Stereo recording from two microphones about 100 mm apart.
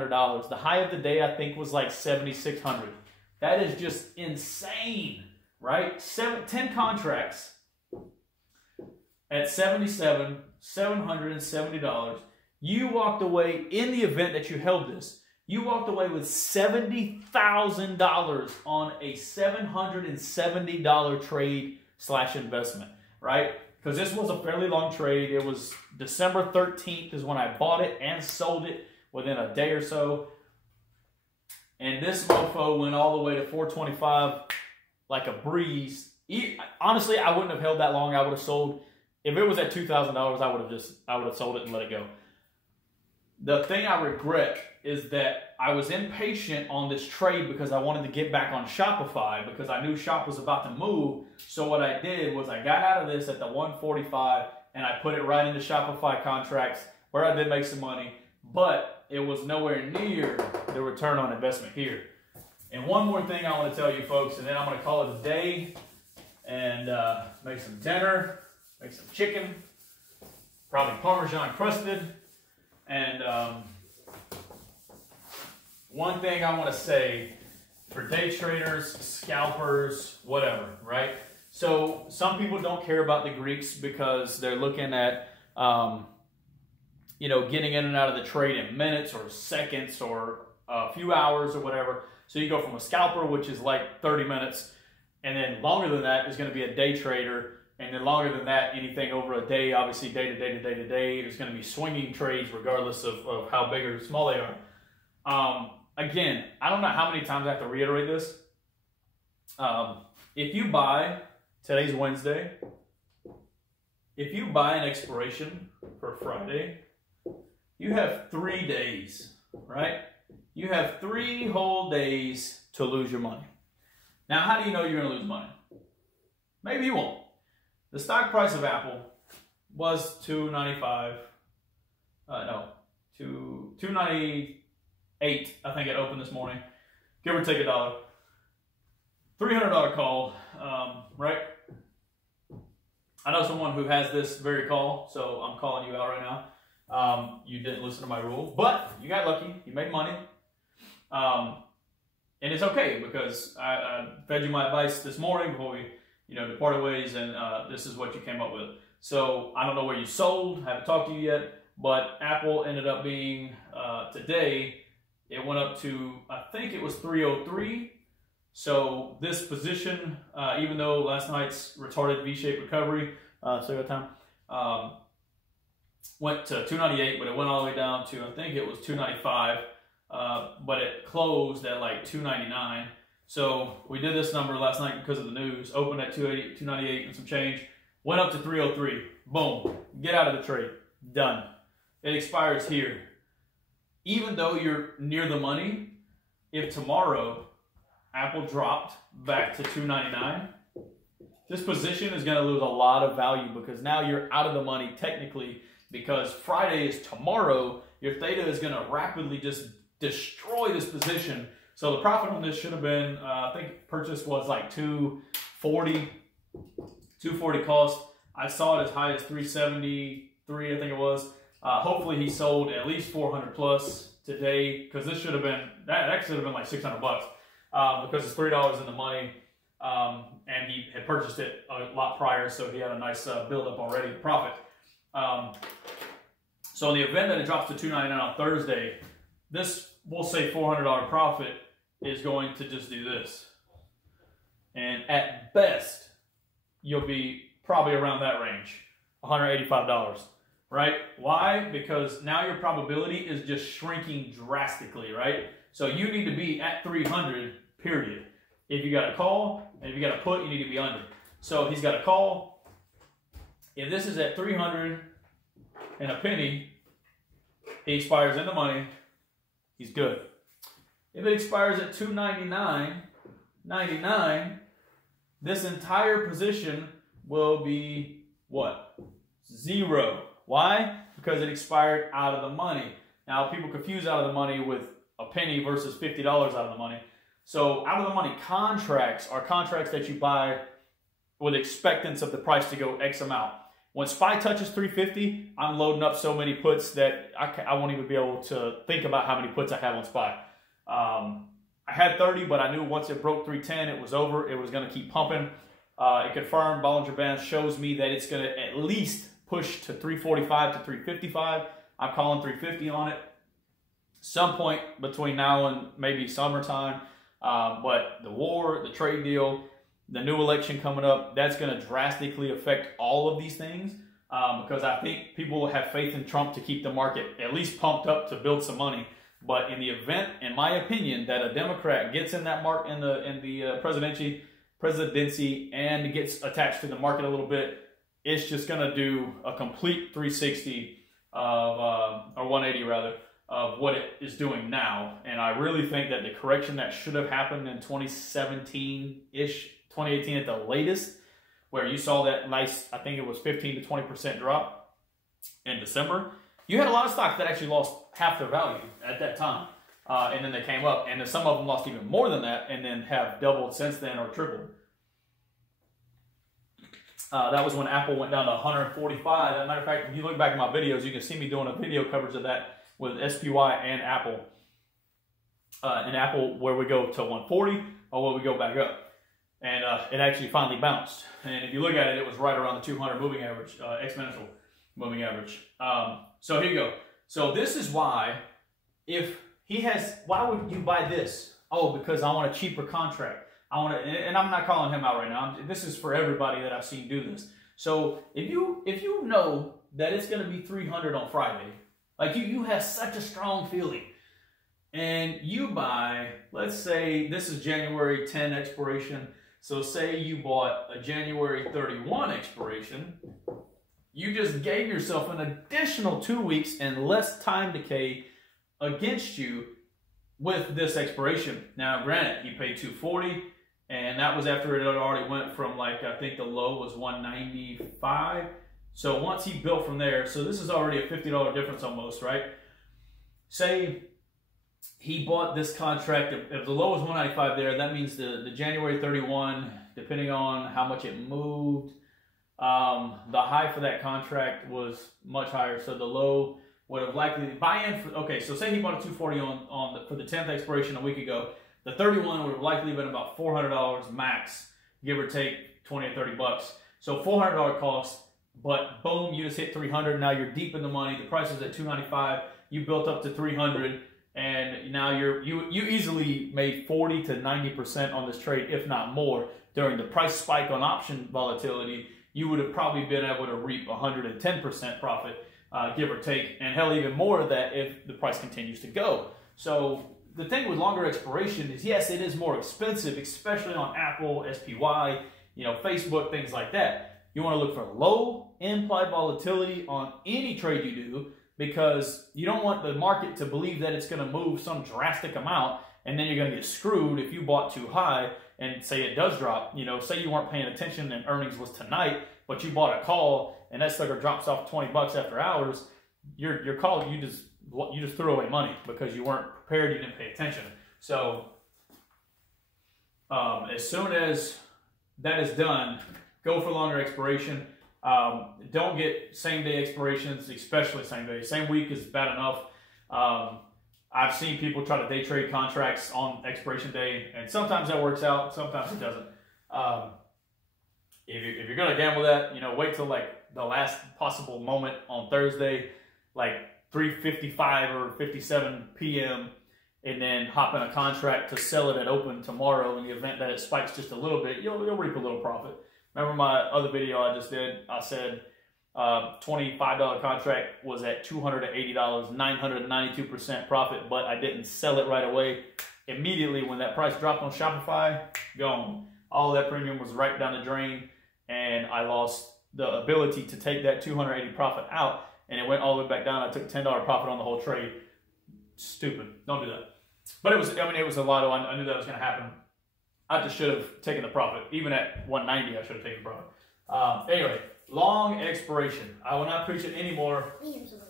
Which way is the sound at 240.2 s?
Centre (ahead or behind).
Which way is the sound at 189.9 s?
Centre (ahead or behind).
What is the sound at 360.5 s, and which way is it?
Speech, centre (ahead or behind).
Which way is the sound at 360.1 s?
10° right (ahead or behind).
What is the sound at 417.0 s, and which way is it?
Mantra, 15° left (ahead or behind).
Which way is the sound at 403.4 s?
Centre (ahead or behind).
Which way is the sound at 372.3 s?
Centre (ahead or behind).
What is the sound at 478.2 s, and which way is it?
Speech, 5° left (ahead or behind).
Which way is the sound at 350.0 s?
10° left (ahead or behind).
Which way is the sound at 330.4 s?
15° left (ahead or behind).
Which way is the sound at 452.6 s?
Centre (ahead or behind).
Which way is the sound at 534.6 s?
Centre (ahead or behind).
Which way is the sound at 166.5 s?
Centre (ahead or behind).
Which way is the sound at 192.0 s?
Centre (ahead or behind).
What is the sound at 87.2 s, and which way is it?
Speech, 5° left (ahead or behind).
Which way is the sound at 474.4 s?
25° left (ahead or behind).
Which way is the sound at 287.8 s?
Centre (ahead or behind).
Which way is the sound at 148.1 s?
10° right (ahead or behind).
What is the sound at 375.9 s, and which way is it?
Speech, 15° left (ahead or behind).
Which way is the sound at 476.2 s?
15° left (ahead or behind).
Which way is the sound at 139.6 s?
Centre (ahead or behind).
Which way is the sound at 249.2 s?
15° left (ahead or behind).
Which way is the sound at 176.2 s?
Centre (ahead or behind).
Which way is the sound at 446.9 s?
Centre (ahead or behind).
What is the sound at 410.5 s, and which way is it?
Speech, centre (ahead or behind).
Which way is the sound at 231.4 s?
5° right (ahead or behind).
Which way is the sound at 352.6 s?
15° left (ahead or behind).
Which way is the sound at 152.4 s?
5° right (ahead or behind).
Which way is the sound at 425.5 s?
Centre (ahead or behind).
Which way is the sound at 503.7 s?
30° left (ahead or behind).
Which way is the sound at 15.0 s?
Centre (ahead or behind).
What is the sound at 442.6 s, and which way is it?
Speech, 5° right (ahead or behind).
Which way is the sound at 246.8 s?
Centre (ahead or behind).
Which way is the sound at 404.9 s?
10° left (ahead or behind).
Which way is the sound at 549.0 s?
Centre (ahead or behind).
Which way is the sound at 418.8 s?
Centre (ahead or behind).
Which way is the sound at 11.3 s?
10° right (ahead or behind).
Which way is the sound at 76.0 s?
5° right (ahead or behind).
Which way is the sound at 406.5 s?
Centre (ahead or behind).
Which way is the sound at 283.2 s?
Centre (ahead or behind).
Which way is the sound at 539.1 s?
35° left (ahead or behind).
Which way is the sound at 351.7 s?
Centre (ahead or behind).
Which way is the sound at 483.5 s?
10° right (ahead or behind).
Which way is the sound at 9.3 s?
5° right (ahead or behind).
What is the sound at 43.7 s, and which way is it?
Speech, centre (ahead or behind).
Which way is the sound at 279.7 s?
5° right (ahead or behind).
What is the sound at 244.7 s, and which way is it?
Speech, centre (ahead or behind).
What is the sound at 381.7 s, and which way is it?
Speech, centre (ahead or behind).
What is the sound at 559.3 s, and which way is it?
Speech, 15° left (ahead or behind).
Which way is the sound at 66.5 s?
5° right (ahead or behind).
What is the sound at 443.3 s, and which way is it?
A man's voice, 10° left (ahead or behind).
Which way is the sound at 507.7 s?
20° left (ahead or behind).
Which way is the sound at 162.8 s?
20° right (ahead or behind).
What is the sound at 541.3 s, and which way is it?
Speech, 30° left (ahead or behind).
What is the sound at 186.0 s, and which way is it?
Speech, centre (ahead or behind).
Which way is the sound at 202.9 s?
15° left (ahead or behind).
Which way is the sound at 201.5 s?
5° right (ahead or behind).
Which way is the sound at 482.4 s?
10° left (ahead or behind).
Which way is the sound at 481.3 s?
20° left (ahead or behind).